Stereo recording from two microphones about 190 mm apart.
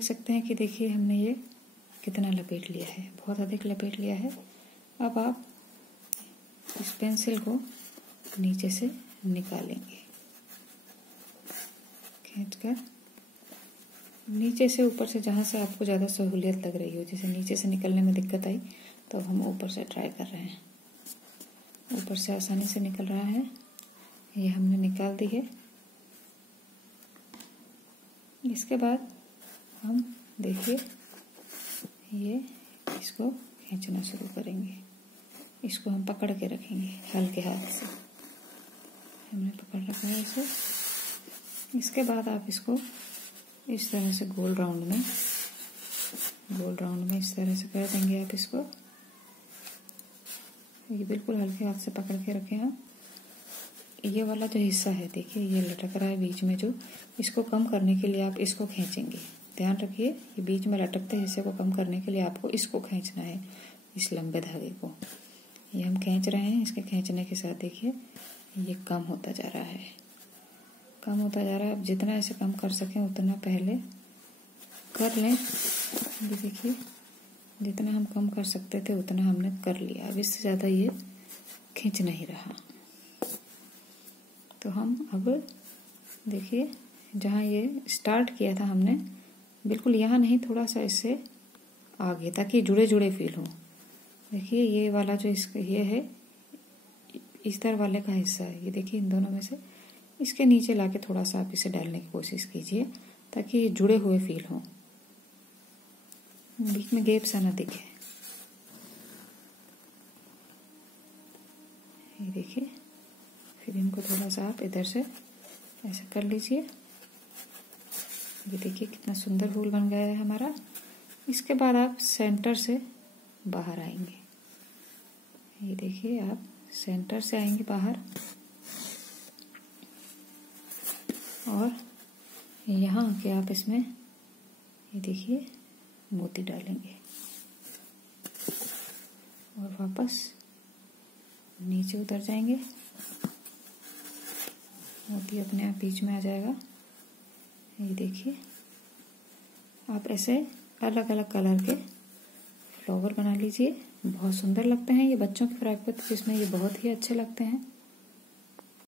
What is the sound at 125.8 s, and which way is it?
Speech, 35° left (ahead or behind).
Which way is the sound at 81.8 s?
35° left (ahead or behind).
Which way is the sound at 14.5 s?
35° left (ahead or behind).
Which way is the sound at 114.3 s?
35° left (ahead or behind).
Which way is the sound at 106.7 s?
35° left (ahead or behind).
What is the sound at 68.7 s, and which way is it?
Speech, 35° left (ahead or behind).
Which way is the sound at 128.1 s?
20° left (ahead or behind).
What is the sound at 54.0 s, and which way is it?
Speech, 35° left (ahead or behind).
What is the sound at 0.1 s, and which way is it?
A woman's voice, 35° left (ahead or behind).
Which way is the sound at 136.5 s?
40° left (ahead or behind).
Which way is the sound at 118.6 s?
35° left (ahead or behind).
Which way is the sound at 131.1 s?
35° left (ahead or behind).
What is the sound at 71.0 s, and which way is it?
Speech, 35° left (ahead or behind).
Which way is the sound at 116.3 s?
35° left (ahead or behind).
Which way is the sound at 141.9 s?
35° left (ahead or behind).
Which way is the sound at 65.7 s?
35° left (ahead or behind).